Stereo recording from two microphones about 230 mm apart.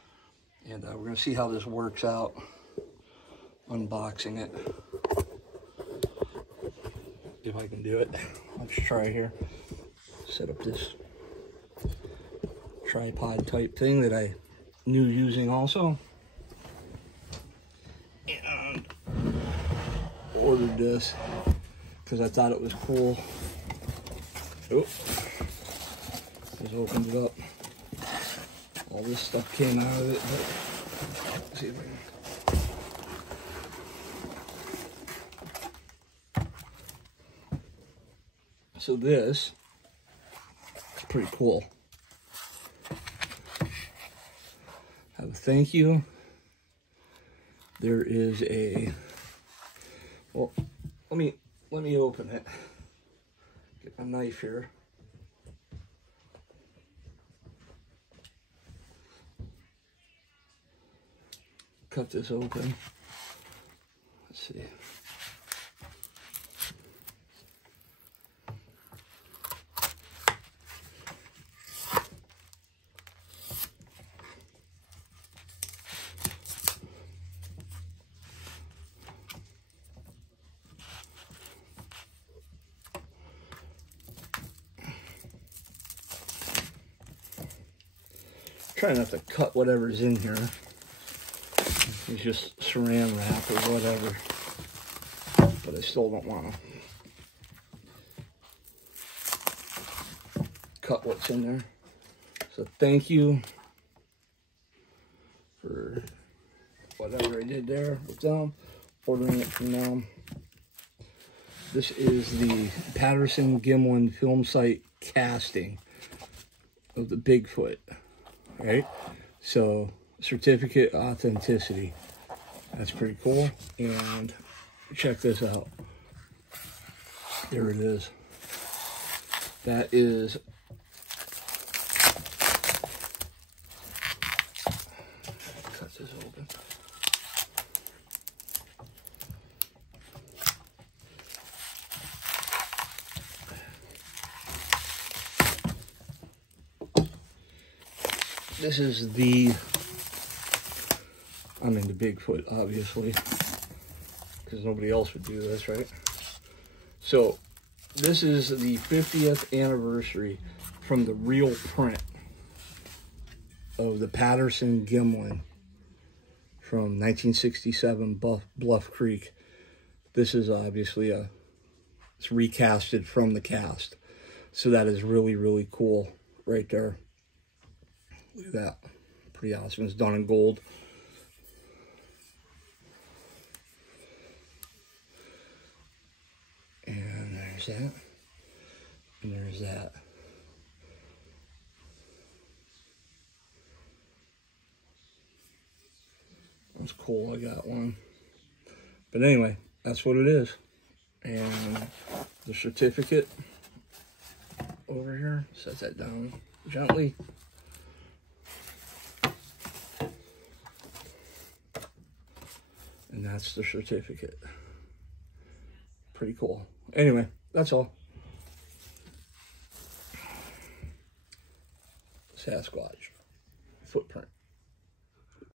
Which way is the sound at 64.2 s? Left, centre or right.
Right.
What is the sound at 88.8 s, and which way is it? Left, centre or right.
Speech, right.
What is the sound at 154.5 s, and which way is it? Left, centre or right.
Speech, right.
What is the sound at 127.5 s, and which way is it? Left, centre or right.
Speech, right.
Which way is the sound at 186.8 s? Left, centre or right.
Right.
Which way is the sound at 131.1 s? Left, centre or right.
Centre.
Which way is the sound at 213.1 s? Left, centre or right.
Right.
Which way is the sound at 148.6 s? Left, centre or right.
Right.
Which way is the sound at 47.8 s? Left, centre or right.
Right.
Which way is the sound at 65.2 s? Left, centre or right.
Centre.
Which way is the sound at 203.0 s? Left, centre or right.
Right.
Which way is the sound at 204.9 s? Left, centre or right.
Right.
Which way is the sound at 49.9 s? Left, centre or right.
Right.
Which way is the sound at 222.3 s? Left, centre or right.
Right.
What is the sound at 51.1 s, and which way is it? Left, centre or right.
Speech, right.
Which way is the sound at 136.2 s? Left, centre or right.
Centre.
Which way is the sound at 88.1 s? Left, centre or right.
Right.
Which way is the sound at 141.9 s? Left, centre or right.
Centre.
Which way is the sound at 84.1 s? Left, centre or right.
Centre.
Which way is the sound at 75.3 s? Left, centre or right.
Centre.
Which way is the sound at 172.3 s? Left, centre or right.
Right.